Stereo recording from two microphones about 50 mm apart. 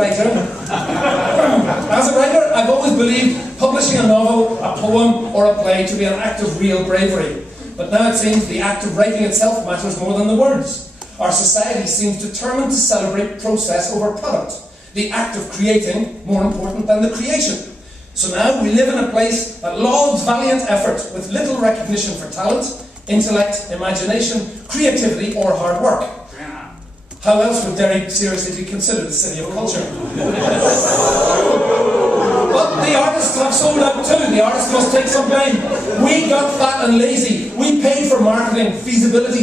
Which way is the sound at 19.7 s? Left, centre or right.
Centre.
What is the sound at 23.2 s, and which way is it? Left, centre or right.
A man's voice, centre.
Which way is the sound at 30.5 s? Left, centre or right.
Left.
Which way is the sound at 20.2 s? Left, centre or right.
Centre.